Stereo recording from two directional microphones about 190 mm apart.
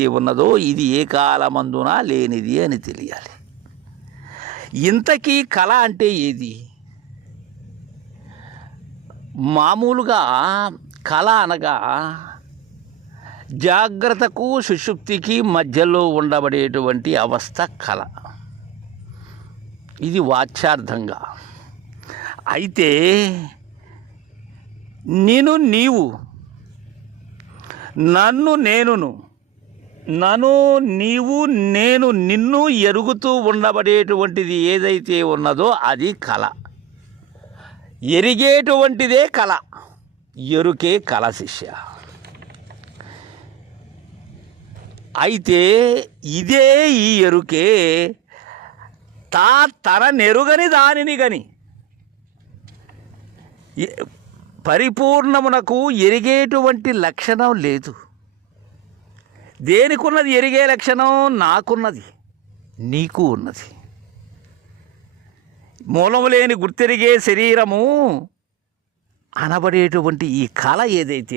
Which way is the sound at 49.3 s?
50° right (ahead or behind).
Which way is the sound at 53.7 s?
40° right (ahead or behind).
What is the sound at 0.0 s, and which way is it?
Speech, 50° right (ahead or behind).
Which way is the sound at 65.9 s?
50° right (ahead or behind).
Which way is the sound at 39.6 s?
10° right (ahead or behind).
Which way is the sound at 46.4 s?
45° right (ahead or behind).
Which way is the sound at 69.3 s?
50° right (ahead or behind).